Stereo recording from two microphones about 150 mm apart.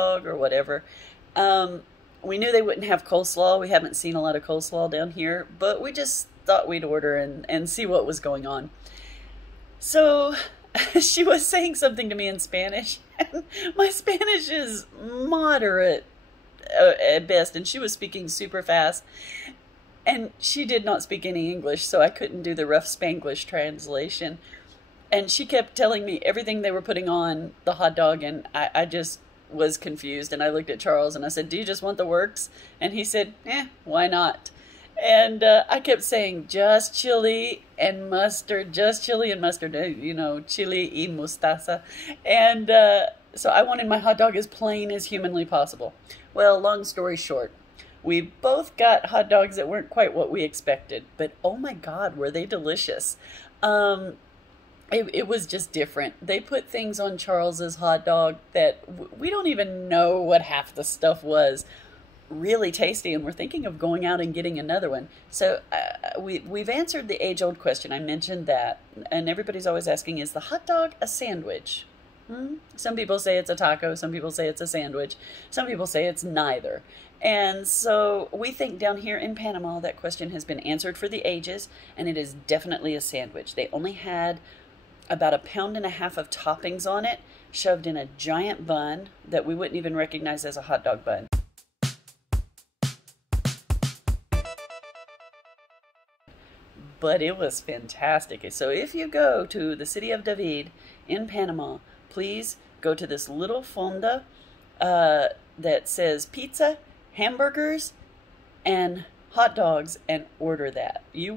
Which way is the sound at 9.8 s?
15° right (ahead or behind).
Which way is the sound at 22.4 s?
20° right (ahead or behind).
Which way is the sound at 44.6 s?
15° right (ahead or behind).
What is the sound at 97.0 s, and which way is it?
A woman's voice, 15° right (ahead or behind).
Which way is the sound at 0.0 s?
20° right (ahead or behind).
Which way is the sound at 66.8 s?
20° right (ahead or behind).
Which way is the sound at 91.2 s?
Centre (ahead or behind).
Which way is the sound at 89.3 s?
15° right (ahead or behind).